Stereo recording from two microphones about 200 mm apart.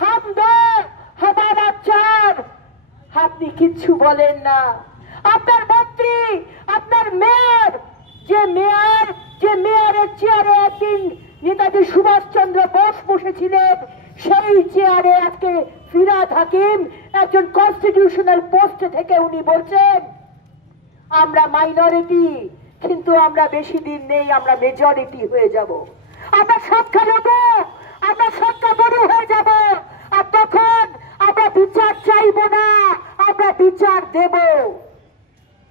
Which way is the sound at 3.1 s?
40° left (ahead or behind).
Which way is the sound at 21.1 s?
40° left (ahead or behind).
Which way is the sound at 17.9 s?
45° left (ahead or behind).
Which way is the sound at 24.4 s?
55° left (ahead or behind).